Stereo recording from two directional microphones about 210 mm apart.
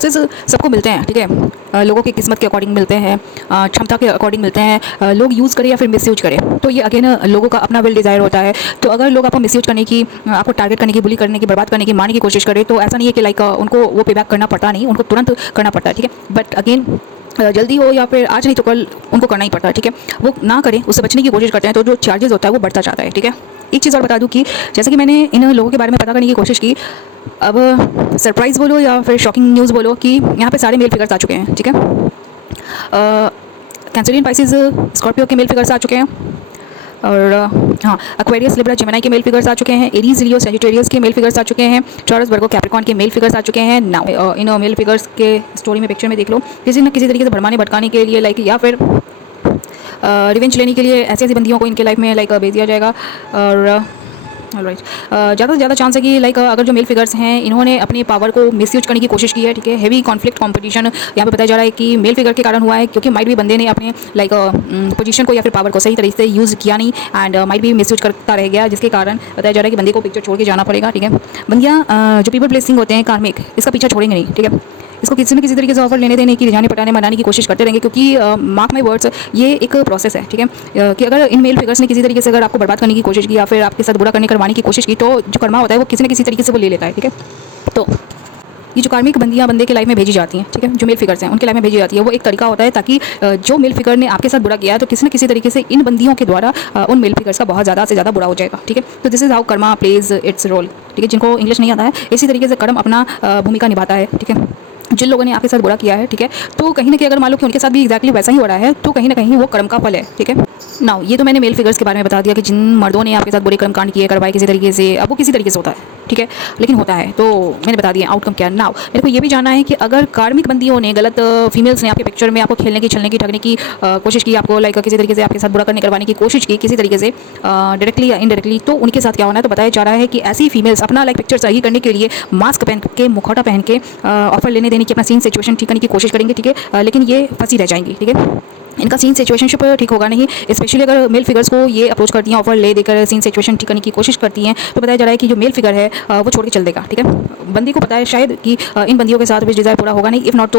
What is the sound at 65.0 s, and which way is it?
Speech, 55° left (ahead or behind).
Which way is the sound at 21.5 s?
55° left (ahead or behind).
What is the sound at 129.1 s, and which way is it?
Speech, 55° left (ahead or behind).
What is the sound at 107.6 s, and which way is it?
Speech, 55° left (ahead or behind).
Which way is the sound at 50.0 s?
55° left (ahead or behind).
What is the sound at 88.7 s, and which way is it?
Speech, 50° left (ahead or behind).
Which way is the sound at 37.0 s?
50° left (ahead or behind).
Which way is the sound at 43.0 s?
55° left (ahead or behind).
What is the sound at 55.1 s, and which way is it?
Speech, 50° left (ahead or behind).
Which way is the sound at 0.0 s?
55° left (ahead or behind).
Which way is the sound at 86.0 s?
50° left (ahead or behind).